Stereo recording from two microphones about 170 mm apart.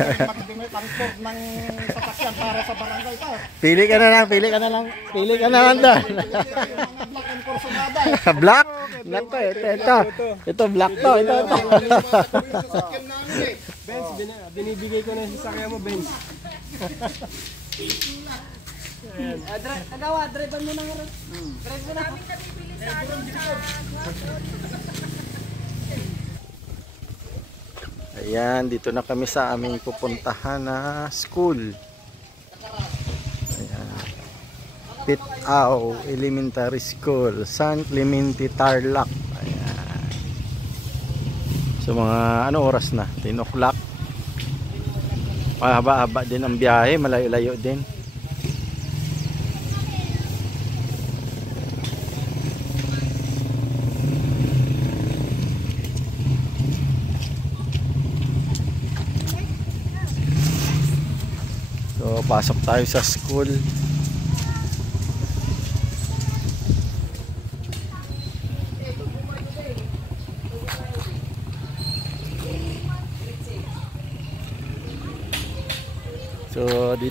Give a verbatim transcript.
Mag-may transport ng sasakyan para sa barangay ka. Pili ka na lang, pili ka na lang. Pili ka na lang doon. Black and Corsonada. Black? Black to, ito, ito. Ito, black to, ito, ito. Benz, binibigay ko na yung sasakyan mo, Benz. Agawa, drive mo na nga rin. Drive mo na. Namin na bibili sa ano sa... Ayan, dito na kami sa aming pupuntahan na school. Ayan. Pitao Elementary School, San Clemente, Tarlac. Ayan. So mga ano oras na? ten o'clock. Mahaba-haba din ang biyahe, malayo-layo din. So, pasok tayo sa school. So, dito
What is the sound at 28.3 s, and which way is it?
Speech, 10° left (ahead or behind).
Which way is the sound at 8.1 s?
20° left (ahead or behind).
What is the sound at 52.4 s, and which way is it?
Vehicle, 60° left (ahead or behind).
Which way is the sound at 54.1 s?
60° left (ahead or behind).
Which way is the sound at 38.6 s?
10° left (ahead or behind).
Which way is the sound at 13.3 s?
15° left (ahead or behind).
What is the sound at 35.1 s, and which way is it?
Speech, 20° left (ahead or behind).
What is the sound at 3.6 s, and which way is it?
Speech, 15° left (ahead or behind).